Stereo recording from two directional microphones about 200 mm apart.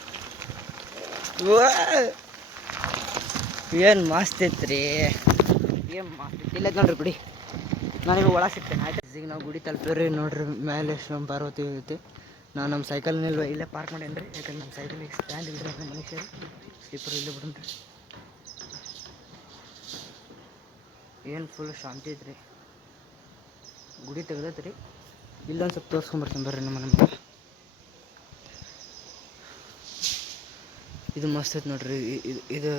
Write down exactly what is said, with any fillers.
ಏನು ಮಸ್ತ್ ಇತ್ತು ರೀ, ಏನು ಮಸ್ತ್ ಇತ್ತು. ಇಲ್ಲ ನೋಡ್ರಿ ಗುಡಿ, ನನಗೆ ಒಳಗೆ ಸಿಗ್ತೇನೆ ಆಯ್ತು. ಈಗ ನಾವು ಗುಡಿ ತಲುಪಿವ್ರಿ ನೋಡ್ರಿ, ಮೇಲೆ ಶಿವಂ ಪಾರ್ವತಿ ಐತಿ. ನಾವು ನಮ್ಮ ಸೈಕಲ್ ನಿಲ್ವ ಇಲ್ಲೇ ಪಾರ್ಕ್ ಮಾಡೇನಿ ರೀ, ಯಾಕಂದ್ರೆ ನಮ್ಮ ಸೈಕಲಿಗೆ ಸ್ಟ್ಯಾಂಡ್ ಇಲ್ರಿ ನಮ್ಮ ಮನುಷ್ಯರು ಸ್ಲೀಪರ್ ಇಲ್ಲೇ ಬಿಡ್ರಿ. ಏನು ಫುಲ್ ಶಾಂತಿ ಐತ್ರಿ, ಗುಡಿ ತೆಗ್ದೈತೆ ರೀ. ಇಲ್ಲೊಂದು ಸ್ವಲ್ಪ ತೋರಿಸ್ಕೊಂಬರ್ತೀನಿ ಬರ್ರಿ ನಮ್ಮ ಮನೆ. ಇದು ಮಸ್ತ್ ಐತೆ ನೋಡ್ರಿ. ಇದು ಇದು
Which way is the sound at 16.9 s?
10° right (ahead or behind).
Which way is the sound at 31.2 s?
10° right (ahead or behind).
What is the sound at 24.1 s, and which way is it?
Speech, 15° right (ahead or behind).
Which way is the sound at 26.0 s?
20° left (ahead or behind).